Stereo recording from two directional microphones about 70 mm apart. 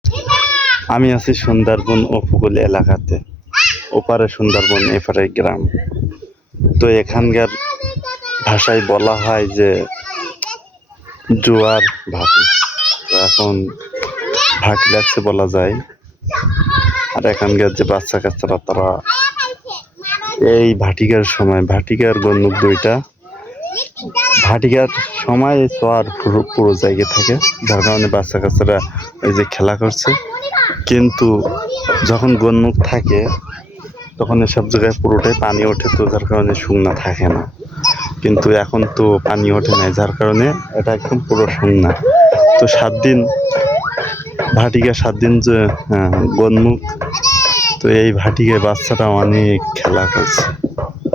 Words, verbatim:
আমি আছি সুন্দরবন উপকূল এলাকাতে, ওপারে সুন্দরবন এপারে গ্রাম। তো এখানকার ভাষায় বলা হয় যে জোয়ার ভাটি। তো এখন ভাটি লাগছে বলা যায়। আর এখানকার যে বাচ্চা কাচ্চারা তারা এই ভাটিকার সময়, ভাটিকার গন্নুক দুইটা ভাটিকার সময় চর পুরো জায়গা থাকে, যার কারণে বাচ্চা কাচ্চারা এই যে খেলা করছে। কিন্তু যখন গন্নুক থাকে তখন এসব জায়গায় পুরোটাই পানি ওঠে, তো যার কারণে শুকনা থাকে না। কিন্তু এখন তো পানি ওঠে নাই, যার কারণে এটা একদম পুরো শুকনা। তো সাত দিন ভাটিকা, সাত দিন যে গন্নুক, তো এই ভাটিকায় বাচ্চারা অনেক খেলা করছে।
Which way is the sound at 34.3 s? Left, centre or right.
Centre.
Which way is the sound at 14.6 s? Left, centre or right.
Centre.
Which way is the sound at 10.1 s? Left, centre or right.
Centre.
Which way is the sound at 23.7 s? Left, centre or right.
Left.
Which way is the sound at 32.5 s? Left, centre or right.
Centre.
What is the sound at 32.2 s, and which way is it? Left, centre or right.
Speech, left.